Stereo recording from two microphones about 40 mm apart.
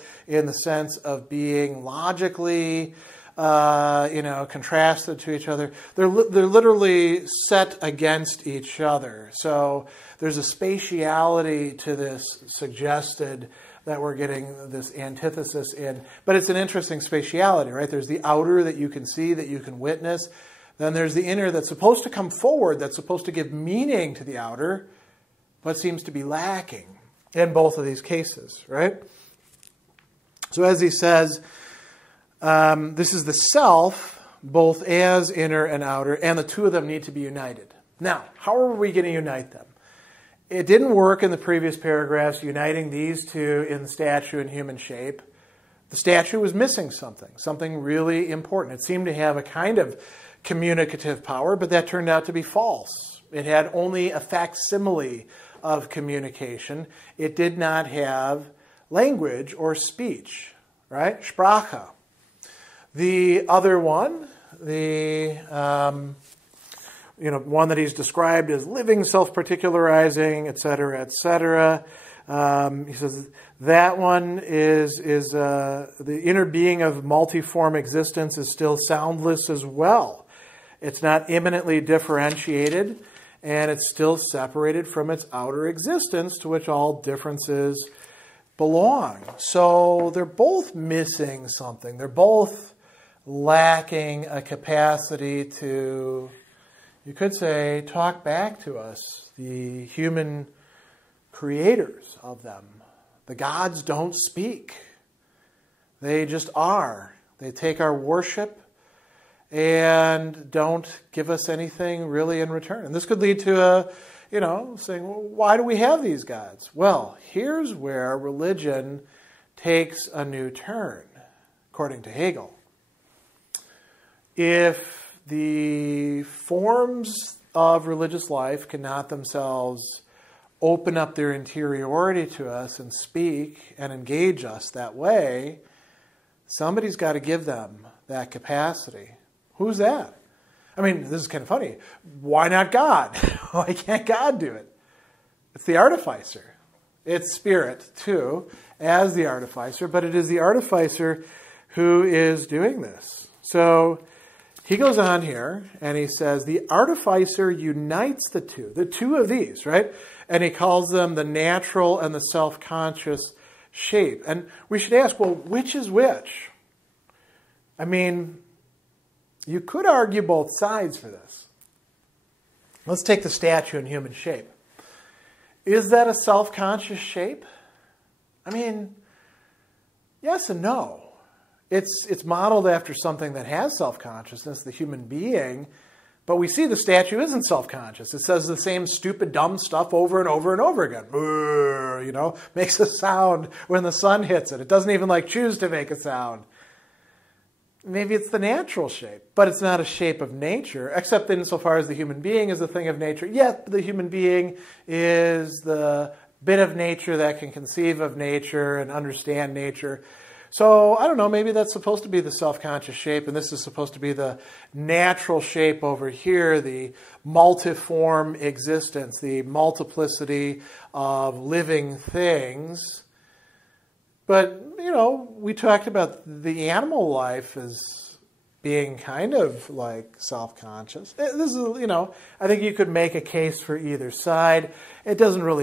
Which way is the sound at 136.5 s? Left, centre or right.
Right.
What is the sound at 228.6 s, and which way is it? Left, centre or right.
Speech, centre.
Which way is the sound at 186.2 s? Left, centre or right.
Right.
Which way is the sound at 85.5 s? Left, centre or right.
Centre.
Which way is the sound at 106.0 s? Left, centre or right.
Right.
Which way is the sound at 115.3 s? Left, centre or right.
Right.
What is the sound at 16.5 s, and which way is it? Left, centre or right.
Speech, right.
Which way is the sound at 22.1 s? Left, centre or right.
Right.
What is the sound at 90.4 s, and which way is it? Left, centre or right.
Speech, right.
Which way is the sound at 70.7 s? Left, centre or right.
Right.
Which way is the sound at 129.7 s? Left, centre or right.
Right.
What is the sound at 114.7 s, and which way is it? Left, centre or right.
Speech, right.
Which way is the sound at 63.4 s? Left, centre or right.
Right.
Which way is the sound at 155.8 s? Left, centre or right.
Right.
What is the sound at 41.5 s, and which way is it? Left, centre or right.
Speech, right.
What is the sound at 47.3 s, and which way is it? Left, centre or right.
Speech, right.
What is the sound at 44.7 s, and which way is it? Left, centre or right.
Speech, right.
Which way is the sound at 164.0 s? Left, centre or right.
Right.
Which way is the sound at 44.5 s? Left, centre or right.
Right.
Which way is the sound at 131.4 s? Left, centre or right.
Right.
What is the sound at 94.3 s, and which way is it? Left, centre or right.
Speech, right.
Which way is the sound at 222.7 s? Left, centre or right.
Right.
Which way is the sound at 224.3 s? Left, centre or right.
Right.